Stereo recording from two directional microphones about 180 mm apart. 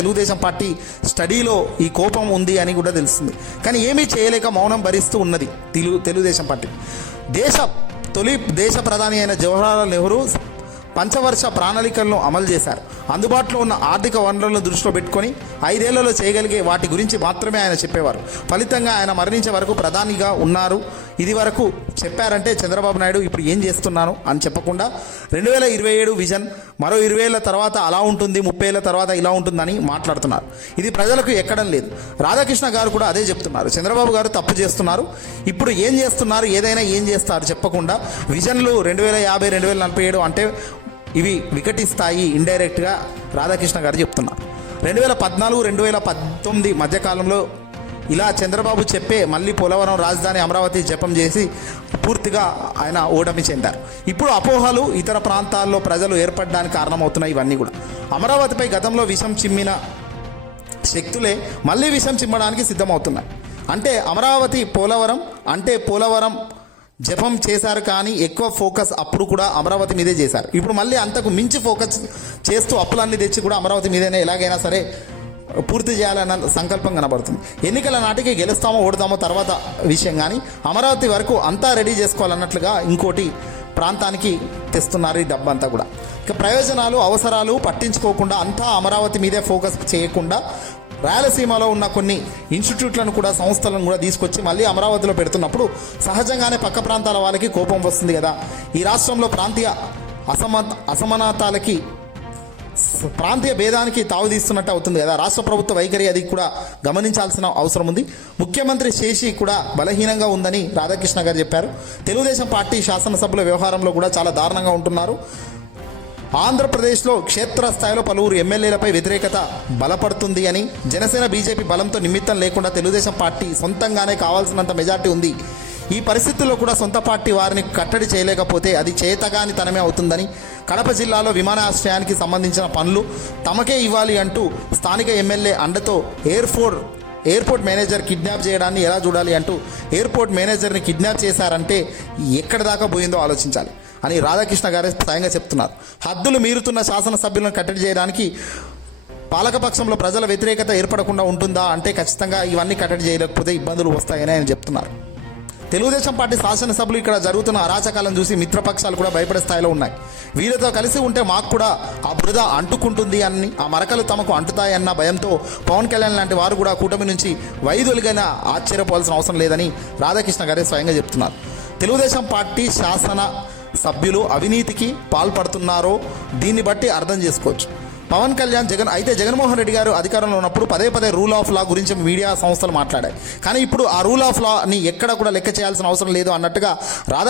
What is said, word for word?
Telugu Desam party స్టడీలో ఈ కోపం ఉంది అని కూడా తెలుస్తుంది. కానీ ఏమీ చేయలేక మౌనం భరిస్తూ ఉన్నది తెలుగు తెలుగుదేశం పార్టీ. దేశ తొలి దేశ ప్రధాని అయిన జవహర్లాల్ నెహ్రూ పంచవర్ష ప్రణాళికలను అమలు చేశారు. అందుబాటులో ఉన్న ఆర్థిక వనరులను దృష్టిలో పెట్టుకొని ఐదేళ్లలో చేయగలిగే వాటి గురించి మాత్రమే ఆయన చెప్పేవారు. ఫలితంగా ఆయన మరణించే వరకు ప్రధానిగా ఉన్నారు. ఇది వరకు చెప్పారంటే చంద్రబాబు నాయుడు ఇప్పుడు ఏం చేస్తున్నాను అని చెప్పకుండా రెండు వేల ఇరవై ఏడు విజన్, మరో ఇరవై ఏళ్ళ తర్వాత అలా ఉంటుంది, ముప్పై ఏళ్ళ తర్వాత ఇలా ఉంటుందని మాట్లాడుతున్నారు. ఇది ప్రజలకు ఎక్కడం లేదు. రాధాకృష్ణ గారు కూడా అదే చెప్తున్నారు. చంద్రబాబు గారు తప్పు చేస్తున్నారు, ఇప్పుడు ఏం చేస్తున్నారు, ఏదైనా ఏం చేస్తారు చెప్పకుండా విజన్లు రెండు వేల యాభై రెండు వేల నలభై ఏడు అంటే ఇవి వికటిస్తాయి ఇండైరెక్ట్గా రాధాకృష్ణ గారు చెప్తున్నారు. రెండు వేల పద్నాలుగు రెండు వేల పంతొమ్మిది మధ్యకాలంలో ఇలా చంద్రబాబు చెప్పే మళ్ళీ పోలవరం రాజధాని అమరావతి జపం చేసి పూర్తిగా ఆయన ఓటమి చెందారు. ఇప్పుడు అపోహలు ఇతర ప్రాంతాల్లో ప్రజలు ఏర్పడడానికి కారణమవుతున్నాయి. ఇవన్నీ కూడా అమరావతిపై గతంలో విషం చిమ్మిన శక్తులే మళ్ళీ విషం చిమ్మడానికి సిద్ధమవుతున్నాయి. అంటే అమరావతి పోలవరం అంటే పోలవరం జపం చేశారు, కానీ ఎక్కువ ఫోకస్ అప్పుడు కూడా అమరావతి మీదే చేశారు. ఇప్పుడు మళ్ళీ అంతకు మించి ఫోకస్ చేస్తూ అప్పులన్నీ తెచ్చి కూడా అమరావతి మీదనే ఎలాగైనా సరే పూర్తి చేయాలన్న సంకల్పం కనబడుతుంది. ఎన్నికల నాటికి గెలుస్తామో ఓడతామో తర్వాత విషయం, కానీ అమరావతి వరకు అంతా రెడీ చేసుకోవాలన్నట్లుగా ఇంకోటి ప్రాంతానికి తెస్తున్నారు ఈ డబ్బంతా కూడా. ఇక ప్రయోజనాలు అవసరాలు పట్టించుకోకుండా అంతా అమరావతి మీదే ఫోకస్ చేయకుండా రాయలసీమలో ఉన్న కొన్ని ఇన్స్టిట్యూట్లను కూడా సంస్థలను కూడా తీసుకొచ్చి మళ్ళీ అమరావతిలో పెడుతున్నప్పుడు సహజంగానే పక్క ప్రాంతాల వాళ్ళకి కోపం వస్తుంది కదా. ఈ రాష్ట్రంలో ప్రాంతీయ అసమ అసమానతలకి ప్రాంతీయ భేదానికి తావుదీస్తున్నట్టు అవుతుంది కదా. రాష్ట్ర ప్రభుత్వ వైఖరి అది కూడా గమనించాల్సిన అవసరం ఉంది. ముఖ్యమంత్రి శేషి కూడా బలహీనంగా ఉందని రాధాకృష్ణ గారు చెప్పారు. తెలుగుదేశం పార్టీ శాసనసభ్యుల వ్యవహారంలో కూడా చాలా దారుణంగా ఉంటున్నారు. ఆంధ్రప్రదేశ్లో క్షేత్రస్థాయిలో పలువురు ఎమ్మెల్యేలపై వ్యతిరేకత బలపడుతుంది అని, జనసేన బీజేపీ బలంతో నిమిత్తం లేకుండా తెలుగుదేశం పార్టీ సొంతంగానే కావాల్సినంత మెజార్టీ ఉంది. ఈ పరిస్థితుల్లో కూడా సొంత పార్టీ వారిని కట్టడి చేయలేకపోతే అది చేతగాని తనమే అవుతుందని, కడప జిల్లాలో విమానాశ్రయానికి సంబంధించిన పనులు తమకే ఇవ్వాలి అంటూ స్థానిక ఎమ్మెల్యే అండతో ఎయిర్పోర్ట్ ఎయిర్పోర్ట్ మేనేజర్ కిడ్నాప్ చేయడాన్ని ఎలా చూడాలి అంటూ ఎయిర్పోర్ట్ మేనేజర్ని కిడ్నాప్ చేశారంటే ఎక్కడి దాకా పోయిందో ఆలోచించాలి అని రాధాకృష్ణ గారే స్వయంగా చెప్తున్నారు. హద్దులు మీరుతున్న శాసనసభ్యులను కట్టడి చేయడానికి పాలకపక్షంలో ప్రజల వ్యతిరేకత ఏర్పడకుండా ఉంటుందా అంటే ఖచ్చితంగా ఇవన్నీ కట్టడి చేయలేకపోతే ఇబ్బందులు వస్తాయని ఆయన చెప్తున్నారు. తెలుగుదేశం పార్టీ శాసనసభ్యులు ఇక్కడ జరుగుతున్న అరాచకాలను చూసి మిత్రపక్షాలు కూడా భయపడే స్థాయిలో ఉన్నాయి. వీళ్ళతో కలిసి ఉంటే మాకు కూడా ఆ బురద అంటుకుంటుంది అని, ఆ మరకలు తమకు అంటుతాయన్న భయంతో పవన్ కళ్యాణ్ లాంటి వారు కూడా కూటమి నుంచి వైదొలిగైనా ఆశ్చర్యపోవాల్సిన అవసరం లేదని రాధాకృష్ణ గారే స్వయంగా చెప్తున్నారు. తెలుగుదేశం పార్టీ శాసన సభ్యులు అవినీతికి పాల్పడుతున్నారో దీన్ని బట్టి అర్థం చేసుకోవచ్చు. పవన్ కళ్యాణ్ జగన్ అయితే జగన్మోహన్ రెడ్డి గారు అధికారంలో ఉన్నప్పుడు పదే పదే రూల్ ఆఫ్ లా గురించి మీడియా సంస్థలు మాట్లాడాయి. కానీ ఇప్పుడు ఆ రూల్ ఆఫ్ లాని ఎక్కడ కూడా లెక్క చేయాల్సిన అవసరం లేదు అన్నట్టుగా రాధా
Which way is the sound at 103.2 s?
45° left (ahead or behind).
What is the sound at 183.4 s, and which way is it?
Speech, 50° left (ahead or behind).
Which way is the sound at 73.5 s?
45° left (ahead or behind).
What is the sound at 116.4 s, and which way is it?
A man's voice, 45° left (ahead or behind).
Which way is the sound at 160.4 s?
50° left (ahead or behind).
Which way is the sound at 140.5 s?
45° left (ahead or behind).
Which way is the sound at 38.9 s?
55° left (ahead or behind).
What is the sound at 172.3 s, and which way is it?
Speech, 50° left (ahead or behind).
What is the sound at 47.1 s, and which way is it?
Speech, 55° left (ahead or behind).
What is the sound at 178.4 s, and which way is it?
Speech, 50° left (ahead or behind).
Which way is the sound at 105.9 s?
40° left (ahead or behind).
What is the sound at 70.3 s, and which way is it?
Speech, 45° left (ahead or behind).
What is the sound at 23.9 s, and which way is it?
A man's voice, 45° left (ahead or behind).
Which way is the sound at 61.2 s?
50° left (ahead or behind).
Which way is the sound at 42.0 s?
50° left (ahead or behind).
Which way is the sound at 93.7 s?
45° left (ahead or behind).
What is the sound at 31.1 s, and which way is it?
A man's voice, 55° left (ahead or behind).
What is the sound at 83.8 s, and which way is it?
Speech, 45° left (ahead or behind).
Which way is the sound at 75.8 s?
45° left (ahead or behind).